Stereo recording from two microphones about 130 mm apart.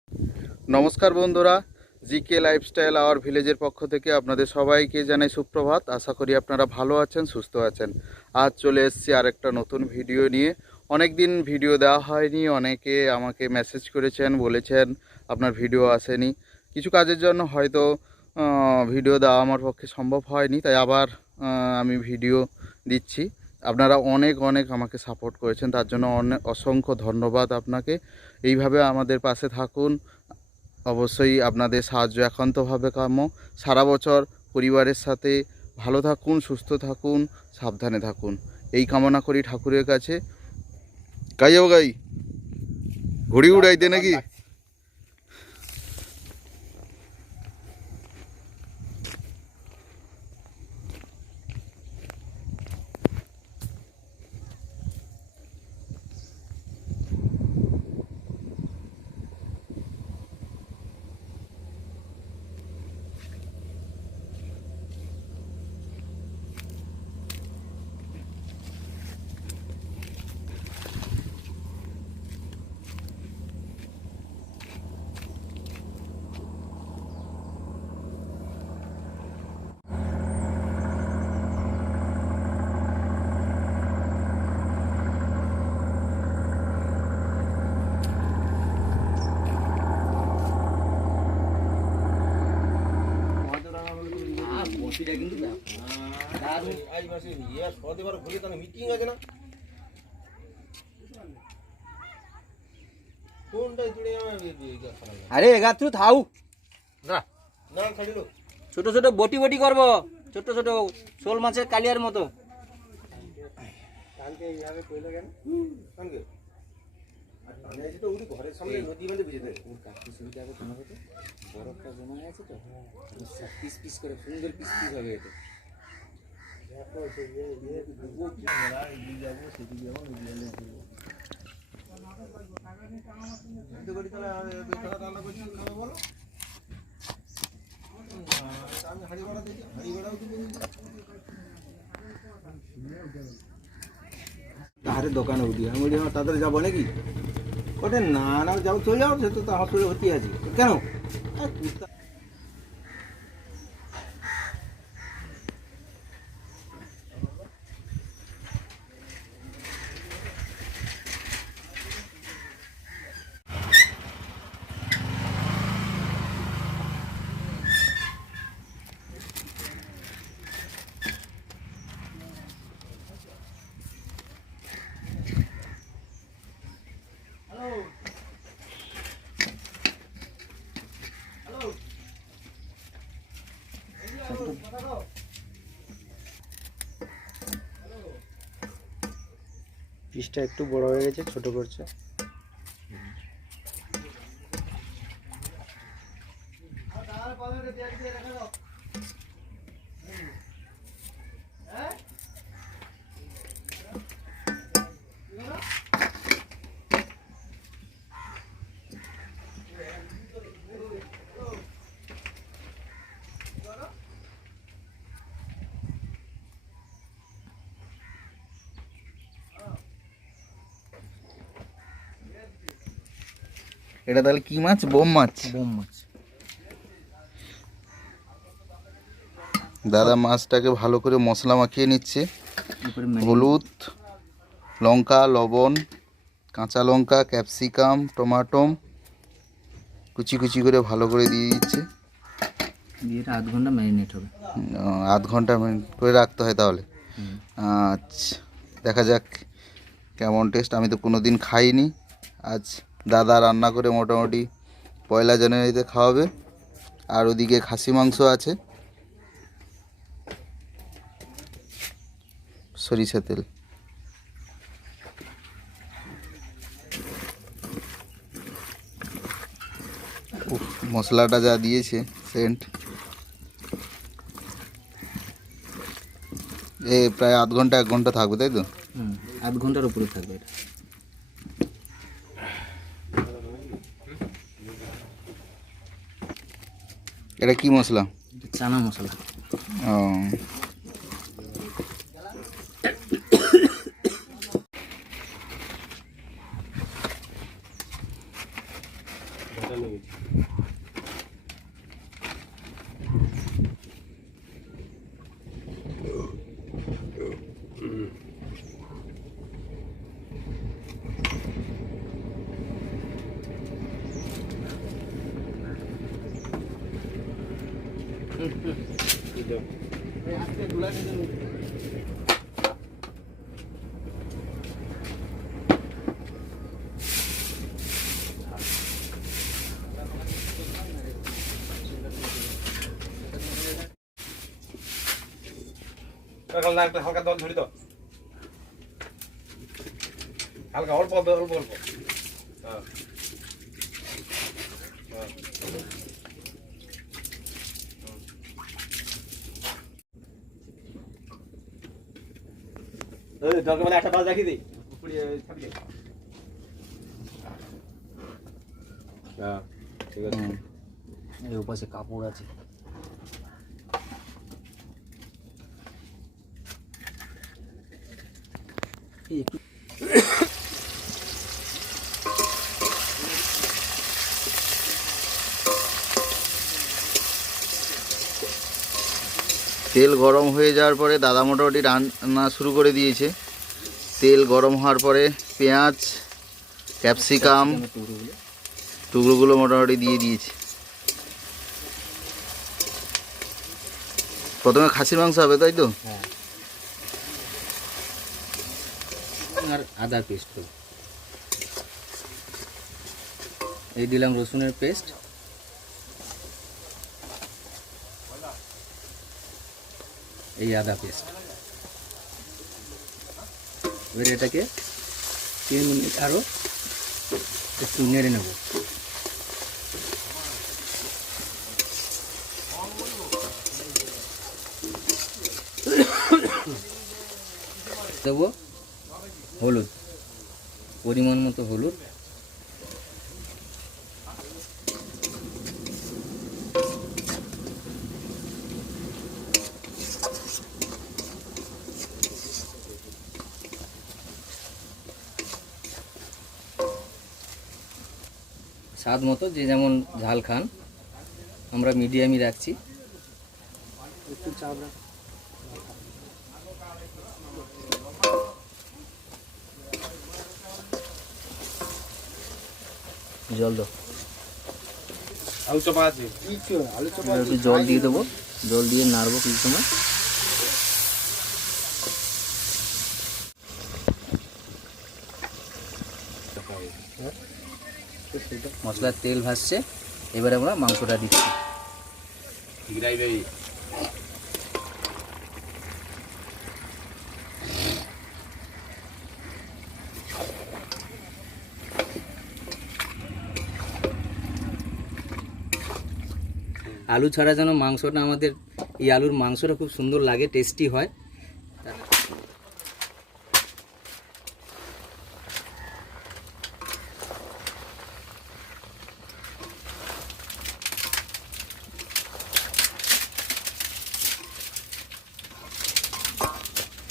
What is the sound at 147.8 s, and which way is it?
Speech, 45° left (ahead or behind).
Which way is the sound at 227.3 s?
Centre (ahead or behind).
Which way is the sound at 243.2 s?
20° right (ahead or behind).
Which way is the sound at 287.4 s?
Centre (ahead or behind).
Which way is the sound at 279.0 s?
55° right (ahead or behind).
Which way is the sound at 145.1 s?
40° left (ahead or behind).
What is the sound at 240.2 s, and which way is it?
Speech, centre (ahead or behind).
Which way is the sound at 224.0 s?
10° left (ahead or behind).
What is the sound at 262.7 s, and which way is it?
Speech, centre (ahead or behind).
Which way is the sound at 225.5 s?
25° right (ahead or behind).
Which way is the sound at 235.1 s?
5° left (ahead or behind).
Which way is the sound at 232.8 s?
Centre (ahead or behind).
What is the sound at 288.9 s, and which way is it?
Speech, centre (ahead or behind).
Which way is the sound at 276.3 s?
Centre (ahead or behind).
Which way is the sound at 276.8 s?
Centre (ahead or behind).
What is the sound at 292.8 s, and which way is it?
Cough, 40° left (ahead or behind).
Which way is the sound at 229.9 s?
Centre (ahead or behind).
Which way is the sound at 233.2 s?
Centre (ahead or behind).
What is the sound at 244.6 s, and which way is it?
Speech, centre (ahead or behind).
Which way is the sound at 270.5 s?
Centre (ahead or behind).